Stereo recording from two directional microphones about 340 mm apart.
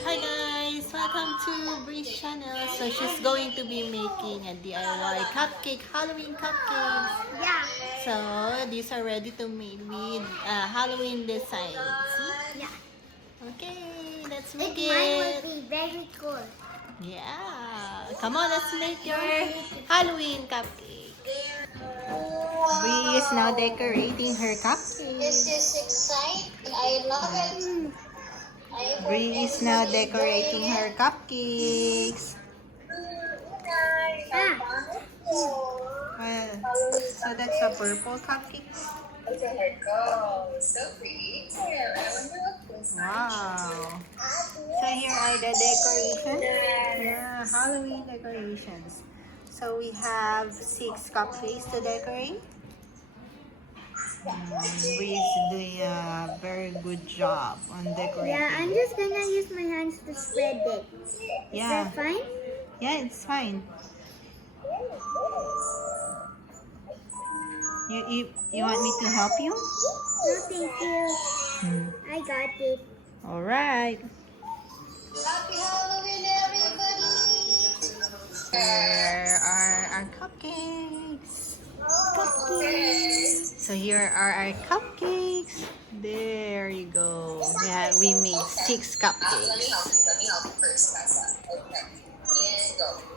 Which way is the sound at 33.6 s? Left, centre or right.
Centre.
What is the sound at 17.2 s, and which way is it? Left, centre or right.
A woman's voice, centre.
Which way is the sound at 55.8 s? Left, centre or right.
Centre.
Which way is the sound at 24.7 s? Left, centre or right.
Centre.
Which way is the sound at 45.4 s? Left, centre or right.
Centre.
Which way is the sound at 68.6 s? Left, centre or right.
Centre.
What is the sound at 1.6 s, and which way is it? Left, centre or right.
A woman's voice, centre.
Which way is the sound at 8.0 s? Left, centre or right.
Centre.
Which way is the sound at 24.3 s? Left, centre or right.
Centre.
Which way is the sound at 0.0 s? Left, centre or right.
Centre.